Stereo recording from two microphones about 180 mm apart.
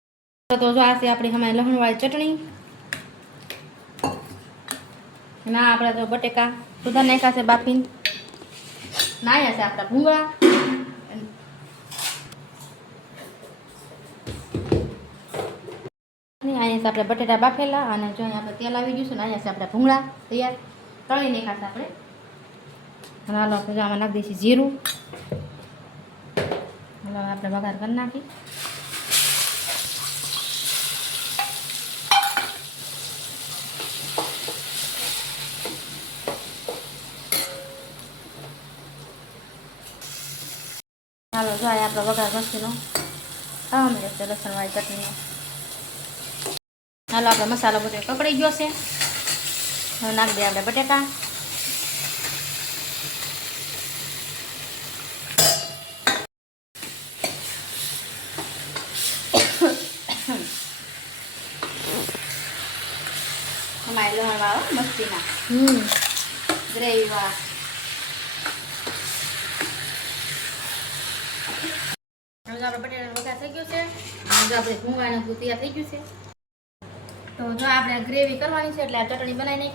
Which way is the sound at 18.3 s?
25° right (ahead or behind).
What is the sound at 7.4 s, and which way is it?
Speech, 15° right (ahead or behind).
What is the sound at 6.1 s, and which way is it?
A woman's voice, 30° right (ahead or behind).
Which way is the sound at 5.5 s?
50° right (ahead or behind).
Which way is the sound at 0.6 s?
40° right (ahead or behind).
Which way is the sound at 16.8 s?
25° left (ahead or behind).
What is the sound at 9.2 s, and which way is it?
A woman's voice, 20° left (ahead or behind).